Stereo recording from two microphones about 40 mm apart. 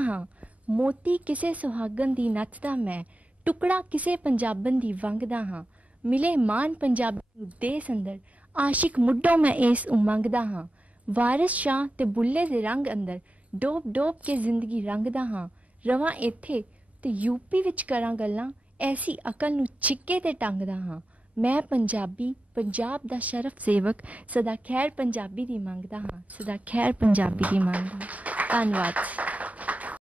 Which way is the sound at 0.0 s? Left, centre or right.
Right.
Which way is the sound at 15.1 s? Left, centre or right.
Right.